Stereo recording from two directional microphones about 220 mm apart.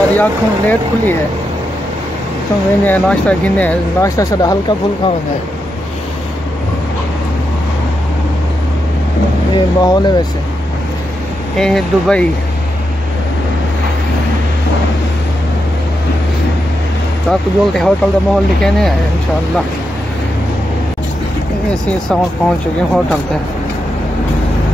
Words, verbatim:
और यहाँ लेट खुली है तो मैंने नाश्ता गिने नाश्ता सारा हल्का फुल्का होता है। ये माहौल है वैसे। ये है दुबई। तो आपको बोलते होटल का माहौल दिखाने आए इंशाल्लाह। ऐसे साउंड पहुँच चुके हैं होटल पे।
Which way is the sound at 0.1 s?
5° left (ahead or behind).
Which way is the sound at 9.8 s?
20° left (ahead or behind).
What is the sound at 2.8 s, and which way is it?
Speech, 5° left (ahead or behind).